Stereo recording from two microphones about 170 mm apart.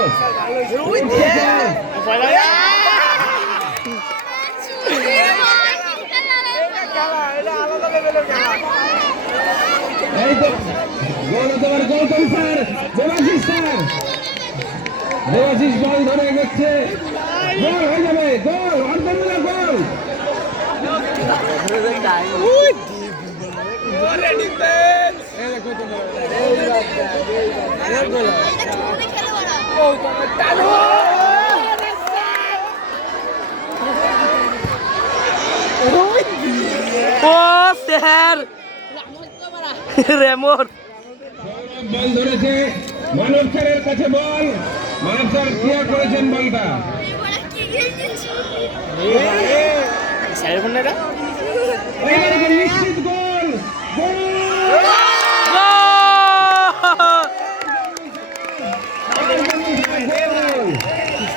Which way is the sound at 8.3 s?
60° left (ahead or behind).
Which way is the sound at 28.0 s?
90° left.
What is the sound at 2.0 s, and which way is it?
Chatter, 55° left (ahead or behind).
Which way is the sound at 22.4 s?
75° left (ahead or behind).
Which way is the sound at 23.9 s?
85° left.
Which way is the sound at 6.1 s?
60° left (ahead or behind).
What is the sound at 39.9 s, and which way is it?
Speech, 20° left (ahead or behind).